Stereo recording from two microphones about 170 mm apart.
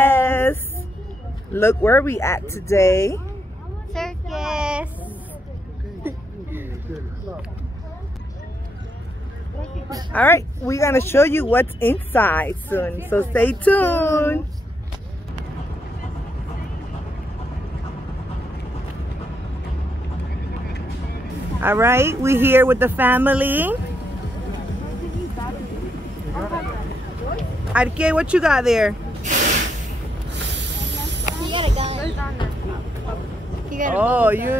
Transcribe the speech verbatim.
Yes. Look where we at today. Circus. All right, we're gonna show you what's inside soon, so stay tuned. All right, we're here with the family. Arke, what you got there? You got a gun. You got a oh, gun. you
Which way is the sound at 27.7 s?
5° right (ahead or behind).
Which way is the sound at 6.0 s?
10° right (ahead or behind).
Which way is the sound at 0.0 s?
15° left (ahead or behind).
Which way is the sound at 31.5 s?
35° right (ahead or behind).